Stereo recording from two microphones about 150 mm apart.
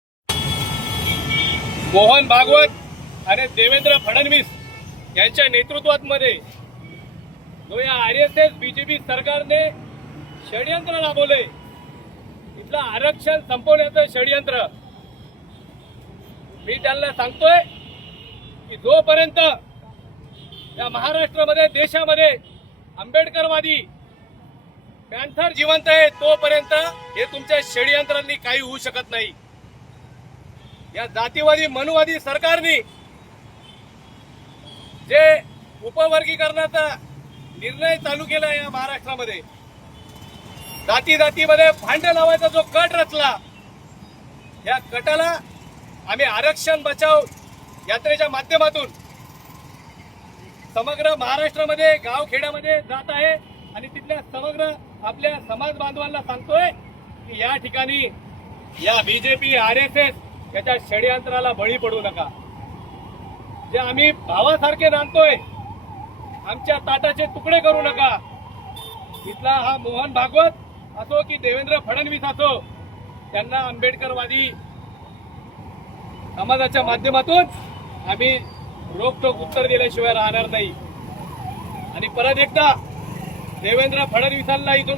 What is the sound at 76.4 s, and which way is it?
Speech, 40° right (ahead or behind).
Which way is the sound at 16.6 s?
35° right (ahead or behind).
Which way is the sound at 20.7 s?
35° right (ahead or behind).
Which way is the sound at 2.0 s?
30° right (ahead or behind).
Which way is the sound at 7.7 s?
40° right (ahead or behind).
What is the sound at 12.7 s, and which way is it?
Speech, 40° right (ahead or behind).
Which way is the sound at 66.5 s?
45° right (ahead or behind).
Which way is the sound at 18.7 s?
35° right (ahead or behind).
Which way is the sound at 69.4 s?
45° right (ahead or behind).